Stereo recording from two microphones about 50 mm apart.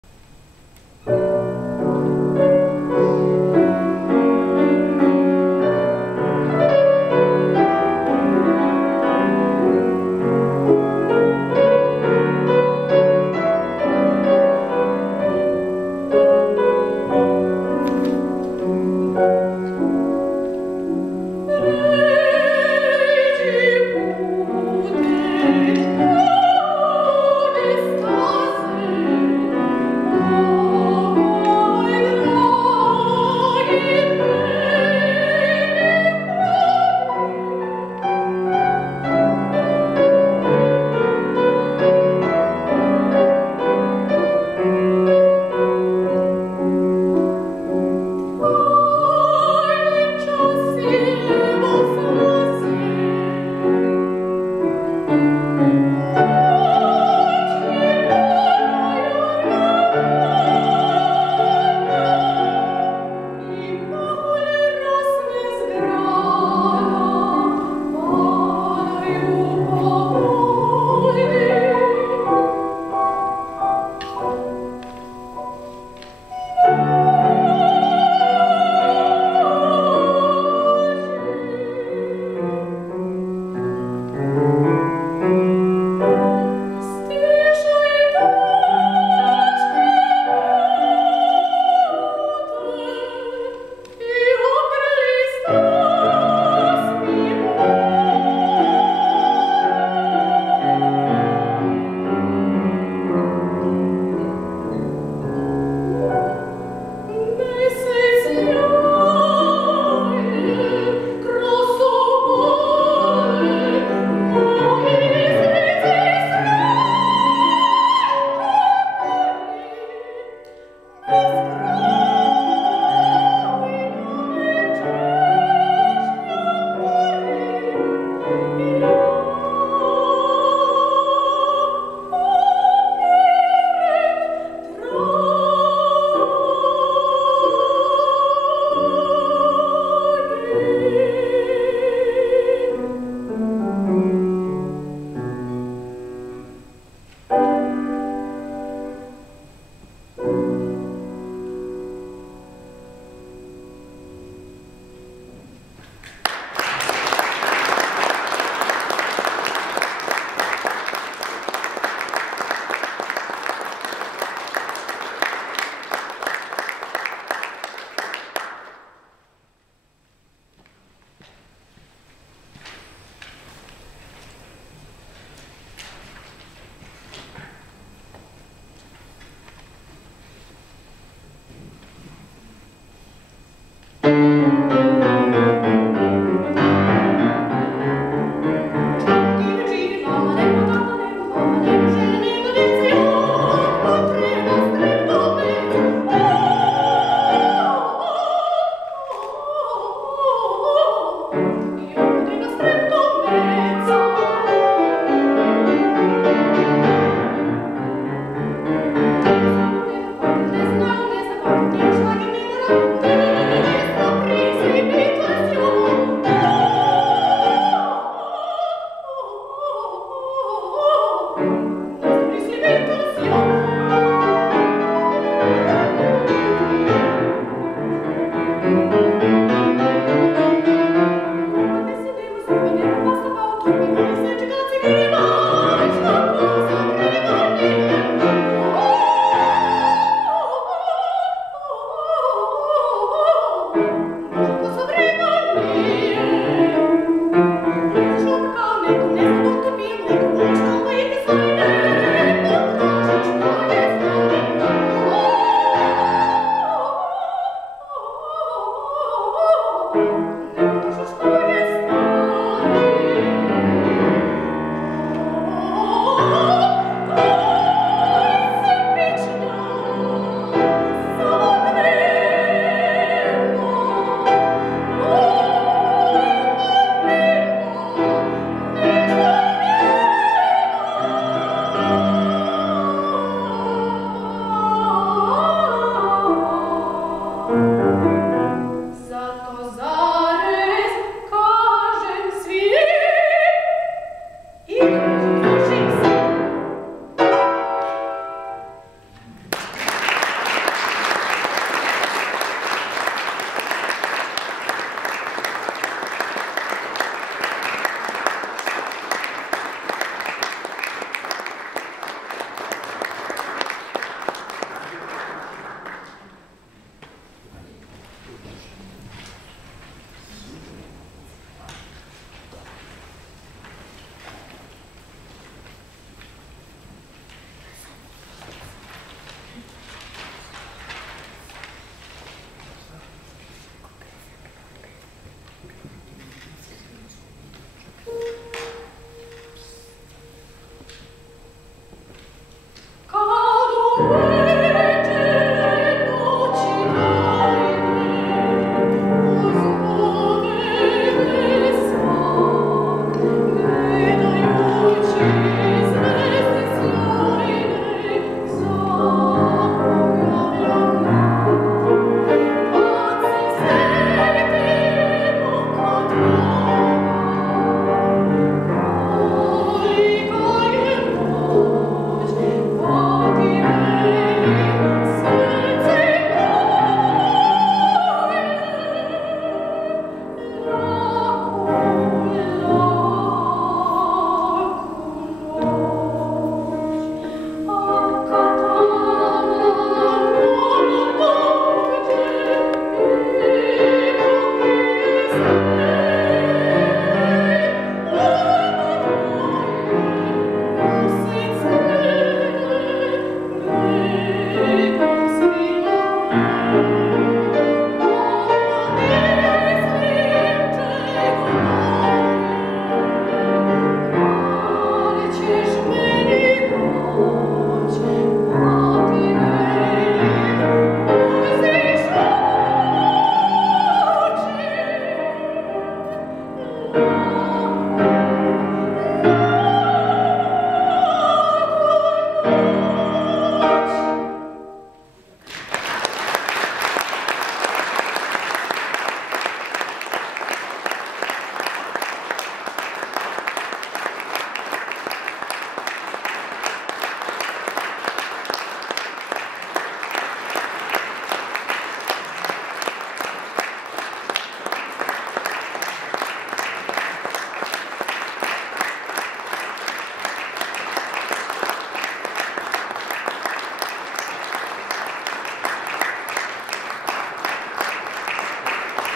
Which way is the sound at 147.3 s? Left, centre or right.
Centre.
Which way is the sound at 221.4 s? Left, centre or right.
Centre.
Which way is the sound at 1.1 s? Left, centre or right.
Centre.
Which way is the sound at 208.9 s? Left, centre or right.
Centre.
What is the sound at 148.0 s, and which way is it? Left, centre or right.
Music, centre.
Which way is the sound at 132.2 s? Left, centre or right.
Centre.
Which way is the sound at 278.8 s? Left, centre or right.
Centre.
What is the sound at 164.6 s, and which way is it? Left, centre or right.
Applause, right.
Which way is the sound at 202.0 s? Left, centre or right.
Centre.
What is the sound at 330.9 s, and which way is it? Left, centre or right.
Clip-clop, centre.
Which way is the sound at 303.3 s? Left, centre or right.
Right.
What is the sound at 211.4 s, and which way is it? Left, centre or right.
Music, centre.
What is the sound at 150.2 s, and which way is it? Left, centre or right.
Music, centre.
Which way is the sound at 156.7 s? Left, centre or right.
Right.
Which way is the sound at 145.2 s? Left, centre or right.
Centre.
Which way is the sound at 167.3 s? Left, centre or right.
Right.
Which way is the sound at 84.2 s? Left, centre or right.
Centre.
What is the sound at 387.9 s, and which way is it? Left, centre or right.
Music, centre.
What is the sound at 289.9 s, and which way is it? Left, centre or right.
Opera, centre.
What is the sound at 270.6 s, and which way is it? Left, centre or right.
Music, centre.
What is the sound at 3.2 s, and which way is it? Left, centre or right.
Music, centre.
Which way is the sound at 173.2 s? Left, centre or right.
Centre.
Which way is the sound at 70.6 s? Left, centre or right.
Centre.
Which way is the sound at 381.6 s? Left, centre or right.
Centre.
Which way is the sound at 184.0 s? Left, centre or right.
Centre.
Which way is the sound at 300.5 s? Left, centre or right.
Centre.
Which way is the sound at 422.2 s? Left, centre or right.
Centre.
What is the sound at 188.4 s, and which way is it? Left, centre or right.
Music, centre.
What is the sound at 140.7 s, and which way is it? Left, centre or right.
Music, centre.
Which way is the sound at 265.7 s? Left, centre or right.
Centre.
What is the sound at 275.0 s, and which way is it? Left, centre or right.
Opera, centre.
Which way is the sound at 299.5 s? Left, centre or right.
Right.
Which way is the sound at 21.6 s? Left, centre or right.
Centre.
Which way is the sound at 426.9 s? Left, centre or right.
Centre.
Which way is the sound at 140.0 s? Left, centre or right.
Centre.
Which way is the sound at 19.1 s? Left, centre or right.
Centre.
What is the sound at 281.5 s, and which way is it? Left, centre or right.
Opera, centre.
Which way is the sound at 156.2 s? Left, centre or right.
Right.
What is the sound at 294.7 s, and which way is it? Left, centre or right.
Music, centre.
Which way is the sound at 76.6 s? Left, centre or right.
Centre.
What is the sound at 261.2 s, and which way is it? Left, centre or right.
Music, centre.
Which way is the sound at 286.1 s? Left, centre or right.
Centre.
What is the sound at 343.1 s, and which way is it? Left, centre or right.
Opera, centre.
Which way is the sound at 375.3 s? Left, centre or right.
Centre.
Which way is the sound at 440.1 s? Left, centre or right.
Right.